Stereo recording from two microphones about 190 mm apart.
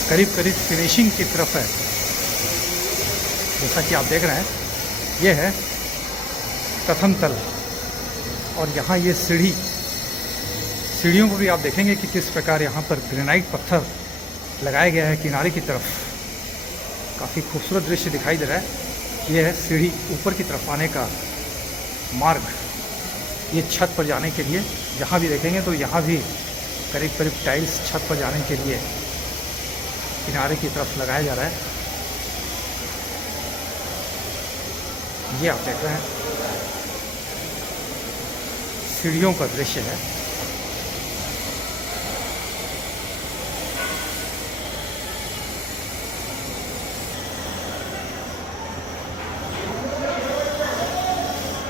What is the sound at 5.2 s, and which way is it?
Speech, centre (ahead or behind).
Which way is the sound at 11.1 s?
5° right (ahead or behind).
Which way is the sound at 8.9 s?
10° right (ahead or behind).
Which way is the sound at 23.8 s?
Centre (ahead or behind).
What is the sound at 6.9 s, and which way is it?
Speech, centre (ahead or behind).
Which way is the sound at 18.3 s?
Centre (ahead or behind).